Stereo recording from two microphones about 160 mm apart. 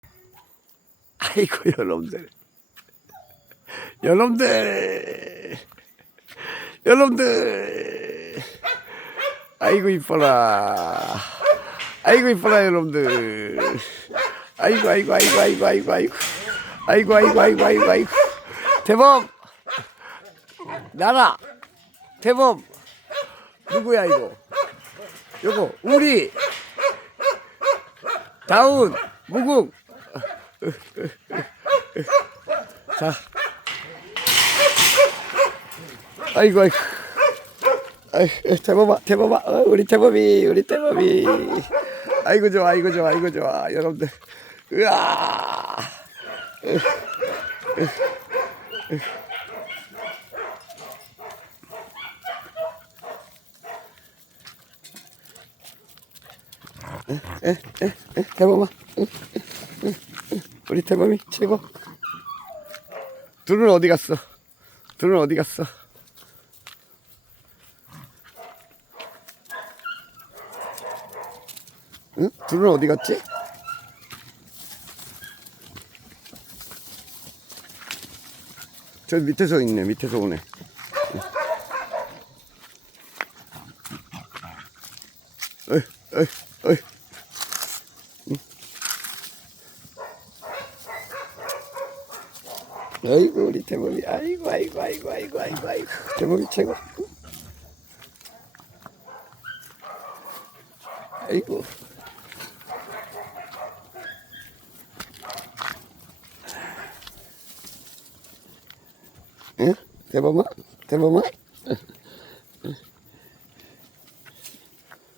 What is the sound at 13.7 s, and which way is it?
Dog, 15° right (ahead or behind).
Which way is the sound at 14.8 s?
10° right (ahead or behind).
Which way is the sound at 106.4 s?
20° right (ahead or behind).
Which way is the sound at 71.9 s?
25° right (ahead or behind).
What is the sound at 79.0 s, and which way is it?
Speech, 20° right (ahead or behind).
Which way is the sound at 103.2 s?
80° left.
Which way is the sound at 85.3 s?
20° right (ahead or behind).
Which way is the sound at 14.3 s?
10° right (ahead or behind).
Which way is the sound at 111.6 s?
30° right (ahead or behind).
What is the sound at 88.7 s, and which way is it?
Crushing, 10° right (ahead or behind).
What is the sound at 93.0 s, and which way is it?
Speech, 30° right (ahead or behind).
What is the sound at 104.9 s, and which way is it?
Dog, 5° right (ahead or behind).